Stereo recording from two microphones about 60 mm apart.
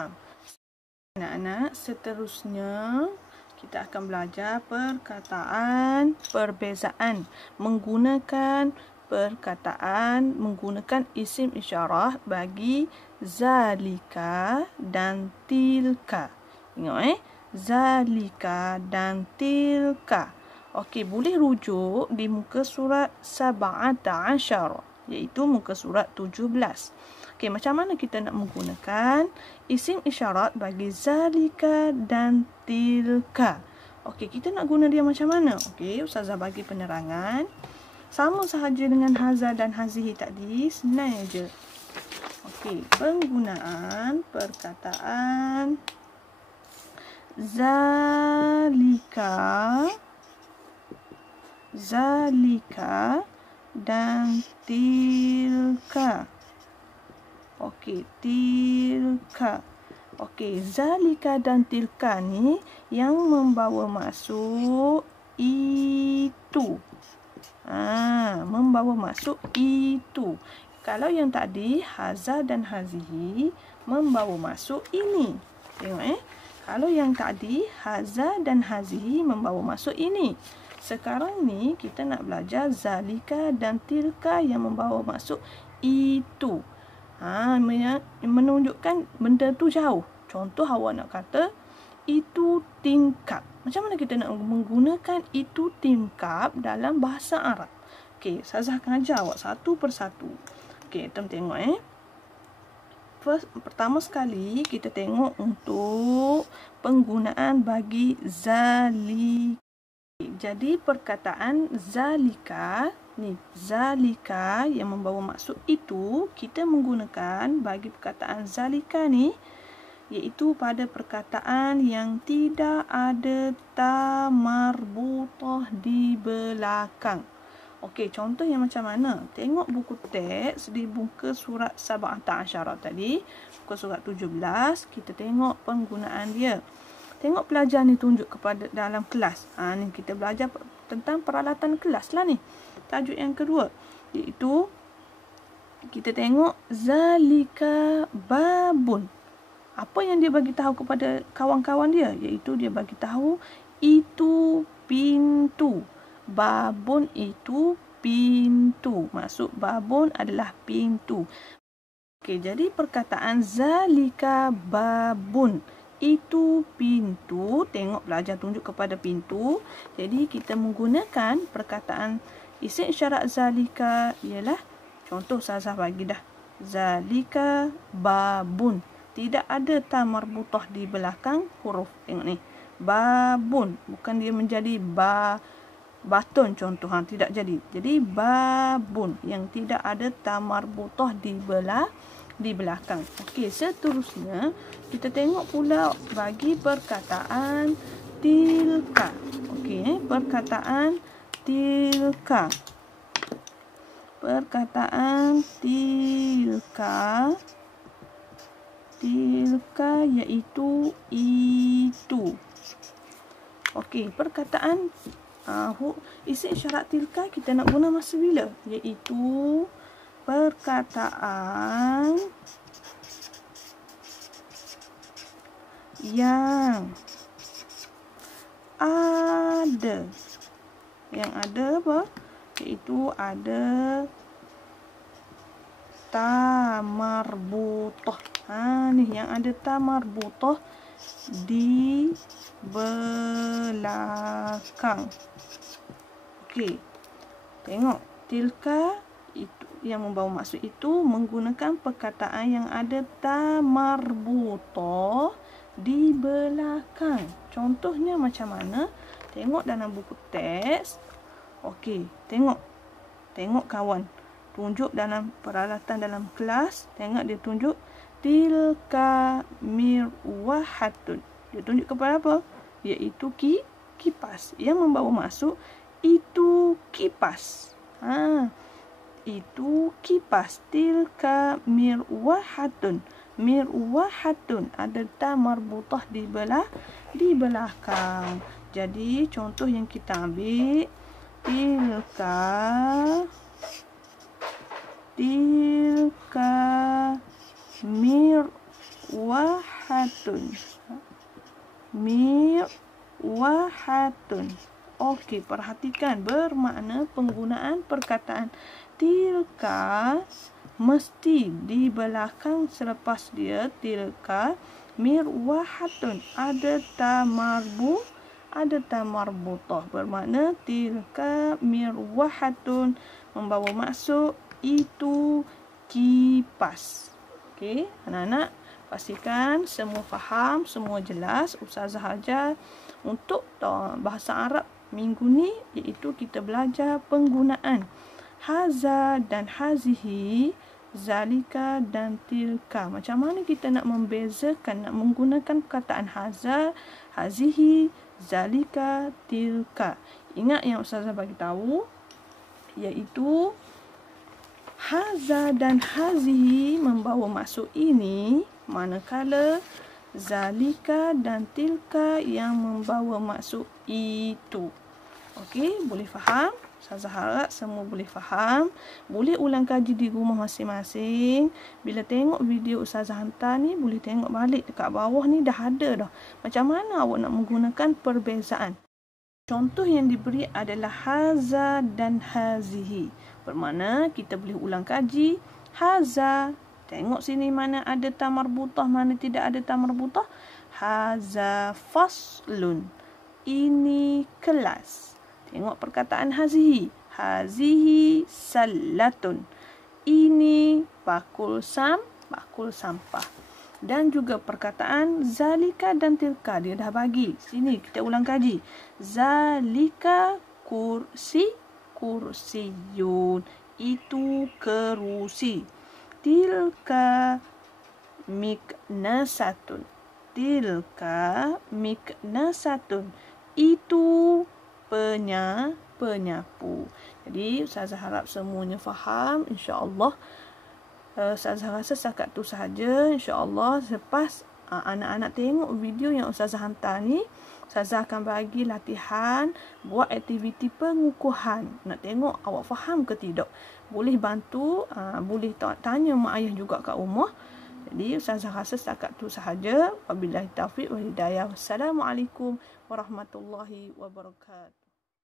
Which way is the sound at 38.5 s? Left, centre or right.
Left.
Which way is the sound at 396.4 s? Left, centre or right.
Centre.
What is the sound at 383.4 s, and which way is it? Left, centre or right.
Speech, centre.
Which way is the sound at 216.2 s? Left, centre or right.
Left.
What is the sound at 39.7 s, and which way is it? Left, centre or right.
A woman's voice, left.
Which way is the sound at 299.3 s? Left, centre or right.
Left.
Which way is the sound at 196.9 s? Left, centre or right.
Centre.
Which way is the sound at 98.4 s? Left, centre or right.
Centre.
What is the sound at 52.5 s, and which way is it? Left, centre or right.
Speech, left.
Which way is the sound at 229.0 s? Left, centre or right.
Left.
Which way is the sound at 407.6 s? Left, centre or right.
Left.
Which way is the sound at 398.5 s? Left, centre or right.
Centre.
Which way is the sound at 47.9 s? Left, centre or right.
Left.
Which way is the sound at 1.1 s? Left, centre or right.
Centre.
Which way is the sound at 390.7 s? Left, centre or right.
Centre.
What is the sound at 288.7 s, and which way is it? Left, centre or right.
Speech, centre.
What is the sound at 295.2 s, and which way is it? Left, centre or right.
Speech, left.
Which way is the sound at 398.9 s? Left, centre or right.
Centre.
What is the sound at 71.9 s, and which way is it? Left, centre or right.
Speech, centre.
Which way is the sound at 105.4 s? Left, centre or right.
Centre.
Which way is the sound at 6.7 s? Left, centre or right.
Centre.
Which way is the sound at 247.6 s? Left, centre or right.
Centre.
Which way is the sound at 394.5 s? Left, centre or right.
Left.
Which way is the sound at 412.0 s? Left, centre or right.
Left.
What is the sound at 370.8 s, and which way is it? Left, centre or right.
Speech, centre.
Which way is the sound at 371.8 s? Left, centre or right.
Left.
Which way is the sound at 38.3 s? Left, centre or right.
Centre.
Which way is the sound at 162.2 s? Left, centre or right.
Left.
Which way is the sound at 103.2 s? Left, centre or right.
Centre.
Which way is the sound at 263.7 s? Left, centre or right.
Centre.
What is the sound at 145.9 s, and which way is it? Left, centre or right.
Speech, left.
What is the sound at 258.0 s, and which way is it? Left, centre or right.
Speech, left.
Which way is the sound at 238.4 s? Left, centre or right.
Left.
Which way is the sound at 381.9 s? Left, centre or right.
Centre.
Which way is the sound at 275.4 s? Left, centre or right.
Centre.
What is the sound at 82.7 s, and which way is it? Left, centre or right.
Speech, centre.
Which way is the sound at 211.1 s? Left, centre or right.
Left.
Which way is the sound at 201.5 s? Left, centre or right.
Left.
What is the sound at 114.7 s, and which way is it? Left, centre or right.
Speech, left.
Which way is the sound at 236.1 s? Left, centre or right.
Centre.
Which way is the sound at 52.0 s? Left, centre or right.
Centre.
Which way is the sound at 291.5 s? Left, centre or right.
Left.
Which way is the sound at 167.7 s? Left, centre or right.
Left.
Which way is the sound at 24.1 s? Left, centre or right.
Centre.